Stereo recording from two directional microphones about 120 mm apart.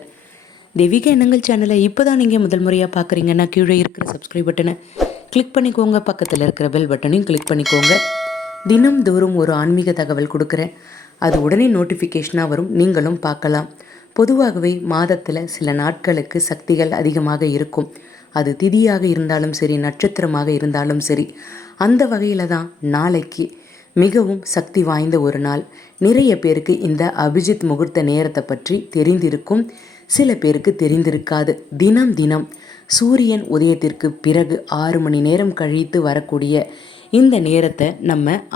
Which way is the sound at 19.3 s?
25° left (ahead or behind).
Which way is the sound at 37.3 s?
60° left (ahead or behind).